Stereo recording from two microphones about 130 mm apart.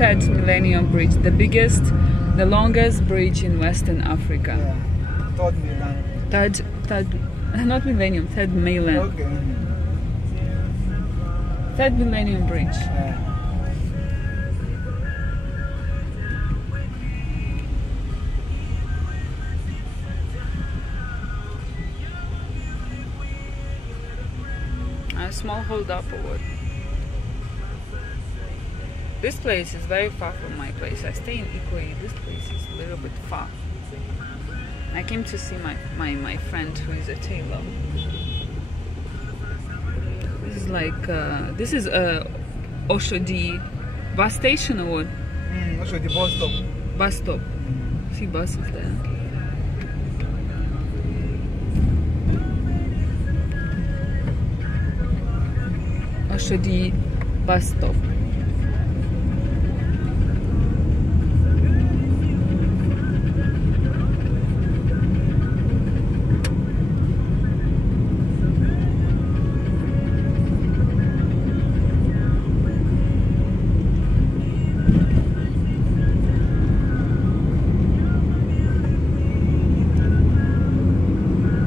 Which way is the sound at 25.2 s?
5° left (ahead or behind).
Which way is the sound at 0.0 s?
45° left (ahead or behind).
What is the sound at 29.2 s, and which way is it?
Speech, 15° left (ahead or behind).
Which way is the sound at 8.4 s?
70° left (ahead or behind).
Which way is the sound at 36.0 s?
20° left (ahead or behind).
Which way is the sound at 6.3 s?
60° left (ahead or behind).